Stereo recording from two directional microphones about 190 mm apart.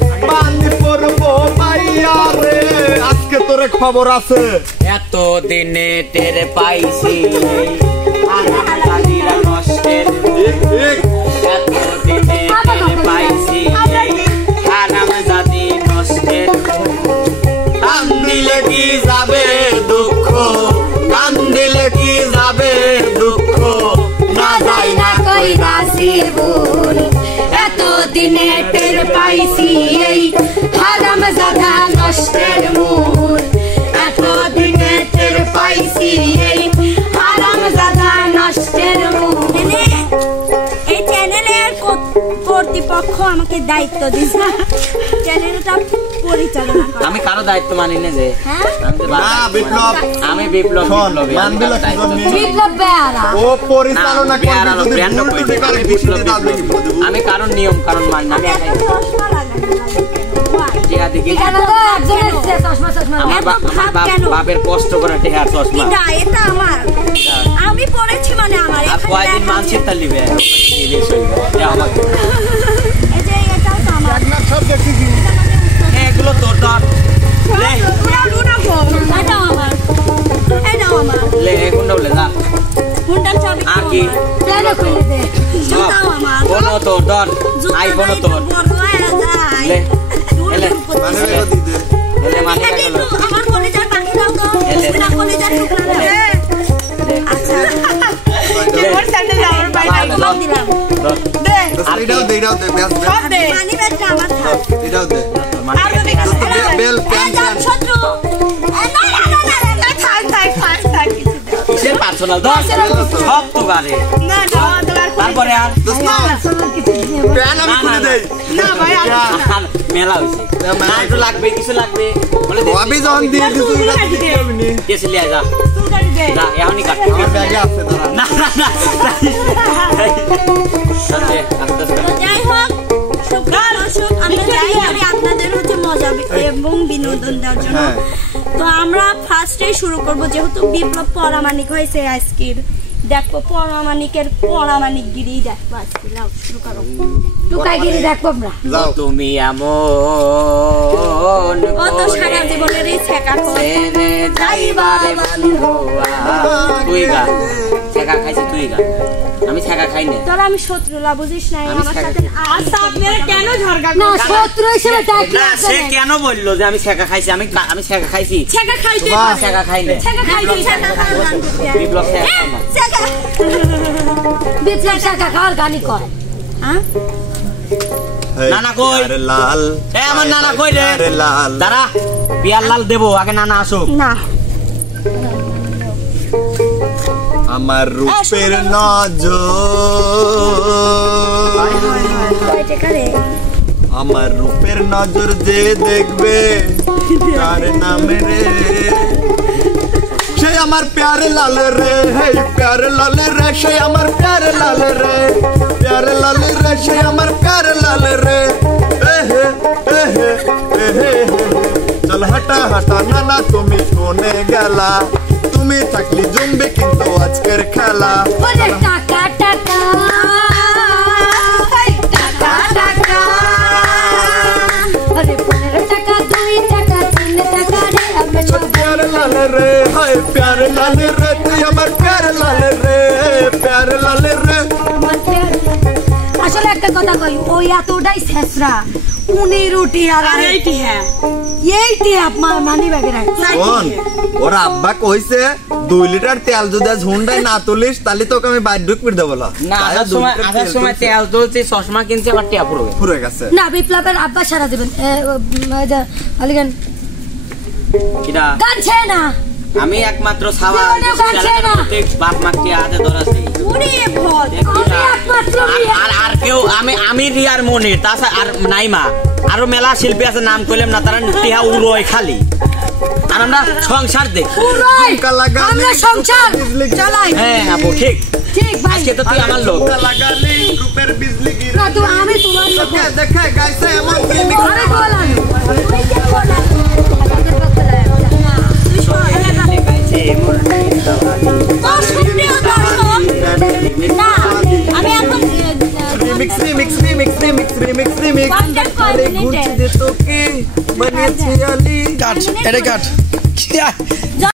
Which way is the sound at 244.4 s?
20° left (ahead or behind).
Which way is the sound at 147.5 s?
10° left (ahead or behind).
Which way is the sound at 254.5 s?
25° left (ahead or behind).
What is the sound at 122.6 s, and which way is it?
Speech, 30° left (ahead or behind).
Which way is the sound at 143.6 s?
40° left (ahead or behind).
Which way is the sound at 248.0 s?
25° left (ahead or behind).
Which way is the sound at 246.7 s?
20° left (ahead or behind).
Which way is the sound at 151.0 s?
25° left (ahead or behind).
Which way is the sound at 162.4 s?
15° left (ahead or behind).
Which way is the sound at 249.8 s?
20° left (ahead or behind).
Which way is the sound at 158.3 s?
55° left (ahead or behind).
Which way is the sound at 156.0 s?
20° left (ahead or behind).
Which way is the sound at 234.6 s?
45° left (ahead or behind).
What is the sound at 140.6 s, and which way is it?
Music, 35° left (ahead or behind).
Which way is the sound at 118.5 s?
40° left (ahead or behind).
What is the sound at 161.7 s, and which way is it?
Music, 20° left (ahead or behind).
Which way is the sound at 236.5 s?
35° left (ahead or behind).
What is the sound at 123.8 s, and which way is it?
Speech, 40° left (ahead or behind).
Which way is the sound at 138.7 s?
30° left (ahead or behind).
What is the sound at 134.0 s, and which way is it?
Speech, 40° left (ahead or behind).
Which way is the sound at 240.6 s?
35° left (ahead or behind).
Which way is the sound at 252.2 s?
25° left (ahead or behind).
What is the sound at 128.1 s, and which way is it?
Speech, 30° left (ahead or behind).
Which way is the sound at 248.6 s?
5° left (ahead or behind).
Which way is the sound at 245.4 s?
5° left (ahead or behind).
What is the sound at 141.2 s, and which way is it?
A woman's voice, 40° left (ahead or behind).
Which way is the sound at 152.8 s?
50° left (ahead or behind).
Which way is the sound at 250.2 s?
75° left (ahead or behind).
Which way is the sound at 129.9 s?
50° left (ahead or behind).